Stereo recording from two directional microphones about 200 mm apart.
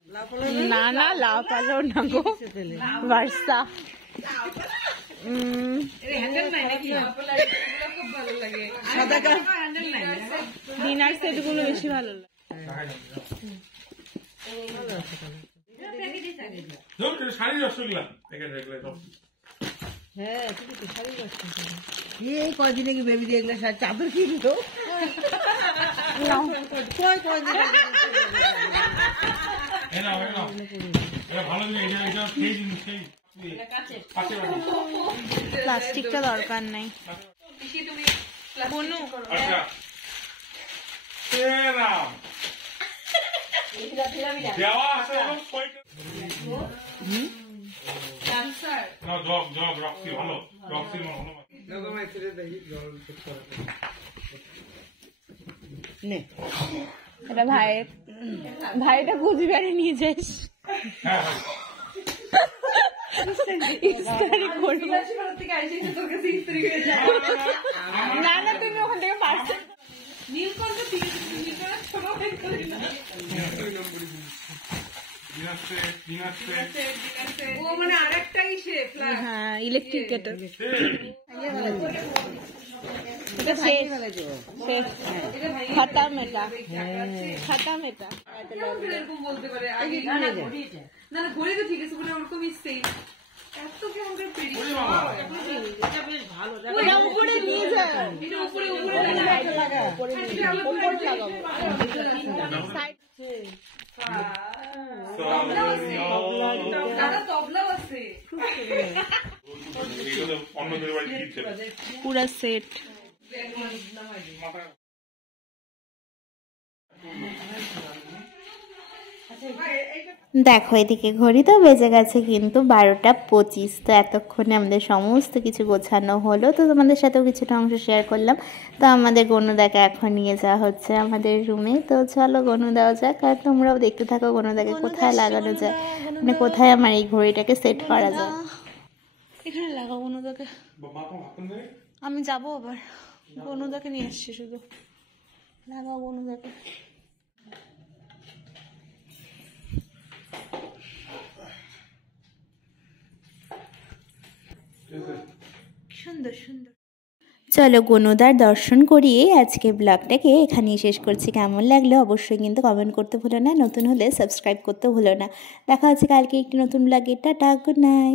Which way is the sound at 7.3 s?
60° right (ahead or behind).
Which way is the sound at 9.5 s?
45° right (ahead or behind).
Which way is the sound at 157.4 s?
55° left (ahead or behind).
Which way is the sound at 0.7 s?
20° right (ahead or behind).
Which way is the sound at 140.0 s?
20° right (ahead or behind).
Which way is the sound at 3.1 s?
15° right (ahead or behind).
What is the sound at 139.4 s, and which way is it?
A woman's voice, 45° right (ahead or behind).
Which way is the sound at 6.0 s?
50° right (ahead or behind).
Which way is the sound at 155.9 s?
Centre (ahead or behind).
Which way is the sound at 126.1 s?
20° left (ahead or behind).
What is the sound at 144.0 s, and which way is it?
A woman's voice, 40° right (ahead or behind).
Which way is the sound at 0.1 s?
40° left (ahead or behind).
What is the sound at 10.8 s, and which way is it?
A woman's voice, 35° right (ahead or behind).